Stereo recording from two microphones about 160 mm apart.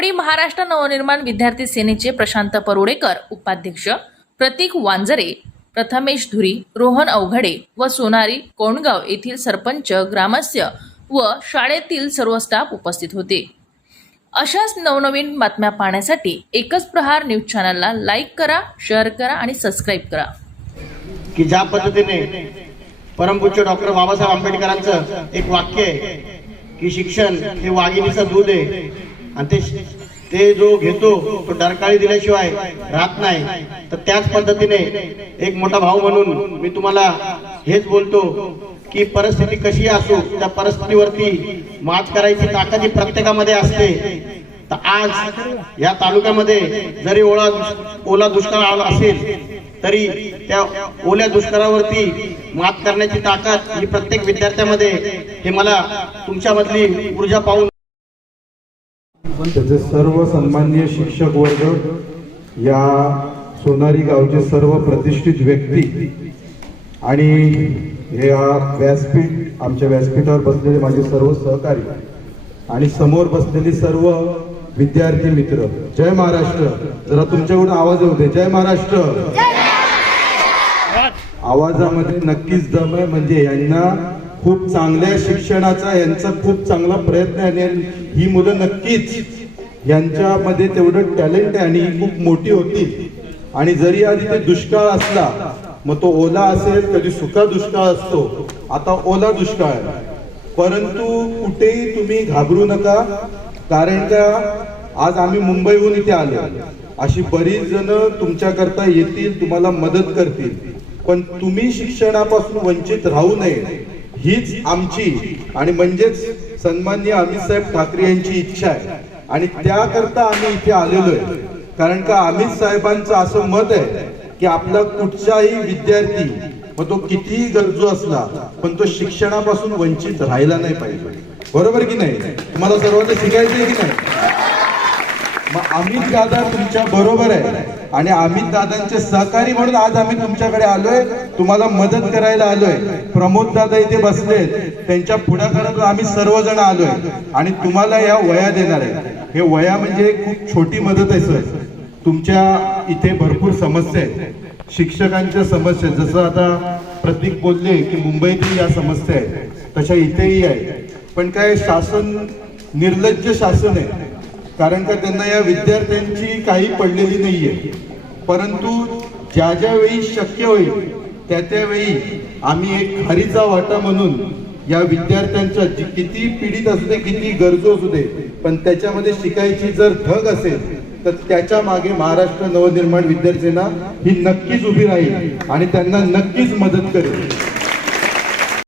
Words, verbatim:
महाराष्ट्र नवनिर्माण विद्यार्थी सेनेचे प्रशांत परुडेकर उपाध्यक्ष, प्रतीक वांजरे, प्रथमेश धुरी, रोहन अवघडे व सोनारी कोंडगाव येथील सरपंच, ग्रामस्थ व शाळेतील सर्व स्टाफ उपस्थित होते. अशाच नवनवीन बातम्या पाहण्यासाठी एकच प्रहार न्यूज चॅनलला लाईक करा, शेअर करा आणि सबस्क्राईब करा. की ज्या पद्धतीने परमपूज्य डॉक्टर बाबासाहेब आंबेडकरांचं एक वाक्य आहे की शिक्षण हे वाघिणीचं दूध आहे आणि ते ते जो घेतो तो डरकाळी दिल्याशिवाय राहत नाही. तर त्याच पद्धतीने एक मोठा भाऊ म्हणून मी तुम्हाला हेच बोलतो की परिस्थिती कशी असो त्या परिस्थितीवरती मात करायची ताकद ही प्रत्येकामध्ये असते. तर आज या तालुक्यामध्ये जरी ओला ओला दुष्काळ आला असेल तरी त्या ओल्या दुष्काळावरती मात करण्याची ताकद ही प्रत्येक विद्यार्थ्यामध्ये हे मला तुमच्यामधली ऊर्जा पाहून त्याचे सर्व सन्माननीय शिक्षक वर्ग, या सोनारी गावचे सर्व प्रतिष्ठित व्यक्ती आणि हे व्यासपीठ आमच्या व्यासपीठावर बसलेले माझे सर्व सहकारी आणि समोर बसलेली सर्व विद्यार्थी मित्र, जय महाराष्ट्र. जरा तुमच्याकडून आवाज येऊ दे, जय महाराष्ट्र. आवाजामध्ये नक्कीच दम आहे, म्हणजे यांना खूप चांगल्या शिक्षणाचा यांचा खूप चांगला प्रयत्न आहे. ही मुलं नक्कीच यांच्यामध्ये तेवढं टॅलेंट आहे आणि खूप मोठी होती. आणि जरी आधी ते दुष्काळ असला, मग तो ओला असेल, कधी सुका दुष्काळ असतो, आता ओला दुष्काळ आहे, परंतु कुठेही तुम्ही घाबरू नका. कारण का आज आम्ही मुंबईहून इथे आलो, अशी बरीच जण तुमच्याकरता येतील, तुम्हाला मदत करतील, पण तुम्ही शिक्षणापासून वंचित राहू नये हीच आमची आणि म्हणजेच सन्माननीय अमित साहेब ठाकरे यांची इच्छा आहे. आणि त्याकरता आम्ही इथे आलेलो आहे. कारण का अमित साहेबांचं असं मत आहे की आपला कुठचाही विद्यार्थी, मग तो कितीही गरजू असला, पण तो शिक्षणापासून वंचित राहिला नाही पाहिजे. बरोबर की नाही? तुम्हाला सर्वांना शिकायचं आहे की नाही? मग अमित दादा तुमच्या बरोबर आहे आणि अमित दादांचे सहकारी म्हणून आज आम्ही तुमच्याकडे आलोय, तुम्हाला मदत करायला आलोय. प्रमोद दादा इथे बसले, त्यांच्या पुढाकारातून आम्ही सर्वजण आलोय आणि तुम्हाला या वया देणार आहे. हे वया म्हणजे खूप छोटी मदत आहे सर. तुमच्या इथे भरपूर समस्या आहेत, शिक्षकांच्या समस्या, जसं आता प्रतीक बोलले की मुंबईतही या समस्या आहेत, तशा इथेही आहे. पण काय शासन निर्लज्ज शासन आहे, कारण का त्यांना या विद्यार्थ्यांची काही पडलेली नाहीये. परंतु ज्या ज्या वेळी शक्य होईल त्या त्यावेळी आम्ही एक हरीचा वाटा म्हणून या विद्यार्थ्यांच्या किती पीडित असू दे, किती गरजू असू दे, पण त्याच्यामध्ये शिकायची जर धग असेल तर त्याच्या मागे महाराष्ट्र नवनिर्माण विद्यार्थी सेना ही नक्कीच उभी राहील आणि त्यांना नक्कीच मदत करेल.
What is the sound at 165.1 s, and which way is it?
A man's voice, 15° right (ahead or behind).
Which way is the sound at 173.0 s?
10° right (ahead or behind).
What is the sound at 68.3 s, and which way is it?
A man's voice, 10° right (ahead or behind).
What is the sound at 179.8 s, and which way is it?
A man's voice, 5° right (ahead or behind).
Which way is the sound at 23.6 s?
5° right (ahead or behind).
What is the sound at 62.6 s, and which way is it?
A man's voice, 10° right (ahead or behind).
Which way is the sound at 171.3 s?
15° right (ahead or behind).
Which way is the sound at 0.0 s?
Centre (ahead or behind).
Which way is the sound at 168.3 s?
15° right (ahead or behind).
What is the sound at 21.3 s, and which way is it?
A woman's voice, centre (ahead or behind).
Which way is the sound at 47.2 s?
5° right (ahead or behind).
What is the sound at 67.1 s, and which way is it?
Speech, 10° left (ahead or behind).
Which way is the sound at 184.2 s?
5° right (ahead or behind).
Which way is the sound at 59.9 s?
10° right (ahead or behind).